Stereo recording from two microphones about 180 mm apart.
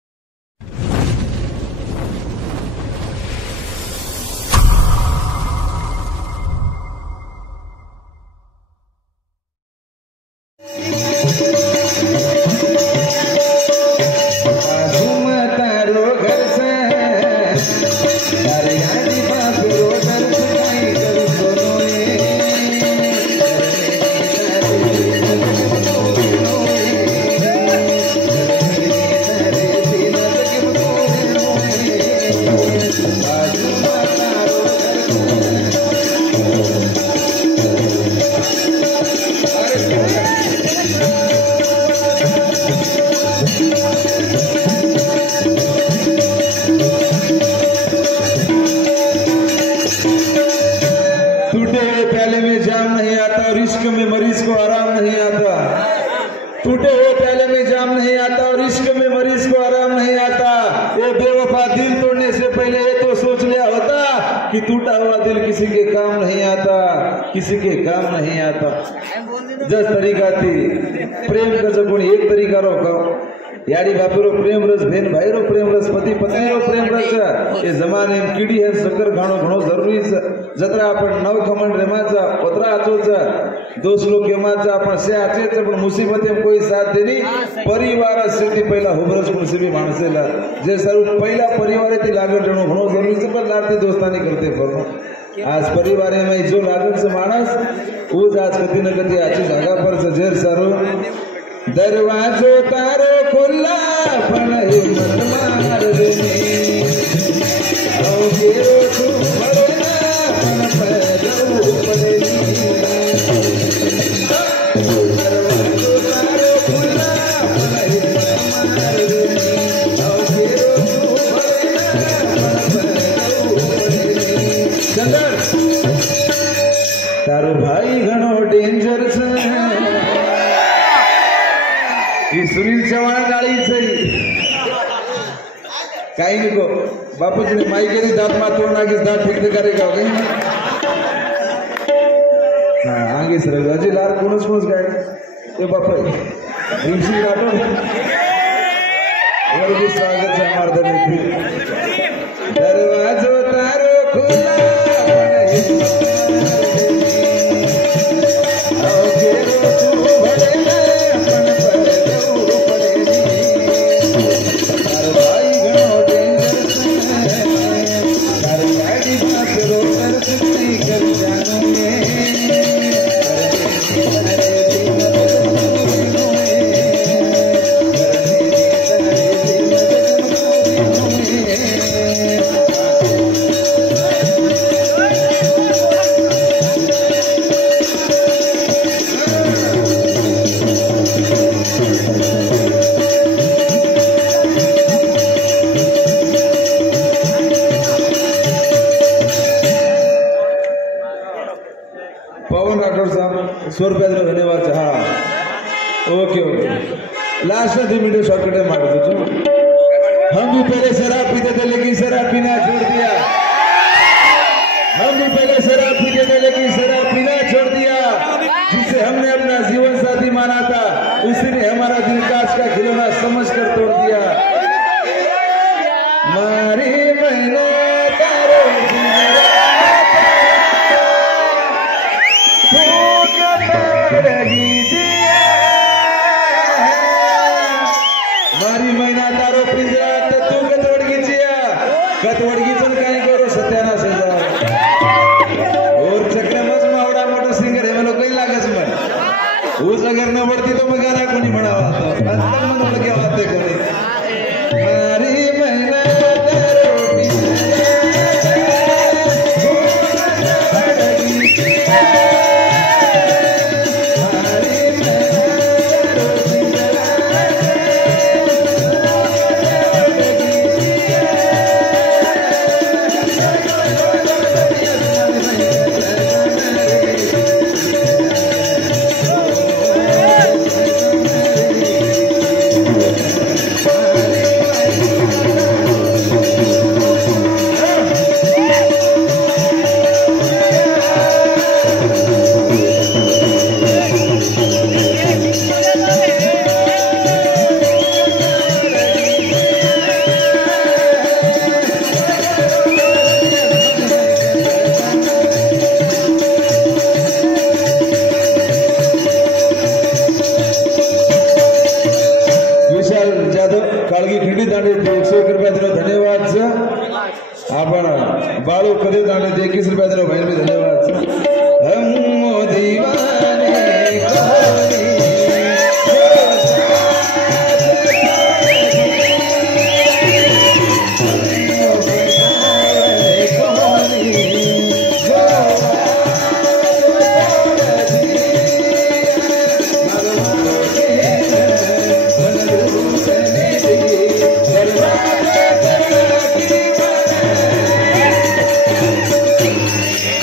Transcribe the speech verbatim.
टूटे हुए प्याले में जाम नहीं आता और इश्क में मरीज को आराम नहीं आता। ये बेवफा दिल तोड़ने से पहले ये तो सोच लिया होता कि टूटा हुआ दिल किसी के काम नहीं आता, किसी के काम नहीं आता। दस तरीका थी प्रेम का जब एक तरीका रो यारी बापू रो प्रेम रस बहन भाई रो प्रेम रस पति पत्नी रो प्रेम रस ये जमाने में कीड़ी है शक्कर खाणो घणो जरूरी है। जत्रा आपण नव खमण रेमाचा पत्रा आचोचा दोस्त लोग केमाचा आपण से आचे पण मुसीबत में कोई साथ देनी परिवार से पहला होबरस कोणसे भी माणसेला जे सर्व पहिला परिवार ती लागण जणो घणो जरूरी है। पण लाडती दोस्तानी करते फरनो आज परिवार में जो लागण से मानस वो आज कति न कति आची जागा पर जर सारो दरवाजो तारो खुला पण हिम्मत मार देनी ओ केरो तू मरना पण पैदल पड़ेनी दरवाजो तारो खुला पण हिम्मत मार देनी ओ केरो तू मरना पण पैदल पड़ेनी। चंदर तारो भाई घणो डेंजर छे सुनील चौहान गाड़ी सही कहीं नहीं को बापू जी ने माई के दांत मार तोड़ना किस दांत ठीक से करेगा हो गई हाँ आगे सर अजी लार कोनस कोनस गाड़ी ये बापू हिमसी राठौर और भी स्वागत है हमारे दरवाजे दरवाजो तारो खुला पवन राठौर साहब सौ रुपये धन्यवाद। हाँ ओके ओके लास्ट में दो मिनट शॉर्टकट में मार दो। हम भी पहले शराब पीते थे लेकिन शराब पीना छोड़ दिया। हम भी पहले शराब पीते थे लेकिन शराब पीना छोड़ दिया। जिसे हमने अपना जीवन साथी माना था उसी ने हमारा दिल कांच का खिलौना समझकर तोड़ दिया। मारी मैंने मारी महिना तारो पिंजरा तू कतवडगीचिया कतवडगी पण काय करो सत्यानाश और चक्रमच मावड़ा मोठा सिंगर है मनो कई लागस मन उस अगर न बढ़ती तो मैं गाना कोनी बनावा तो अंतर मन बढ़ के बातें कोनी मारी महिना तारो पिंजरा धन्यवाद आपण बाळू कदे दाने दे इक्कीस रुपये दिलो भाई धन्यवाद। हम दीवाने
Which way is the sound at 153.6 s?
30° left (ahead or behind).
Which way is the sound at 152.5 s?
30° left (ahead or behind).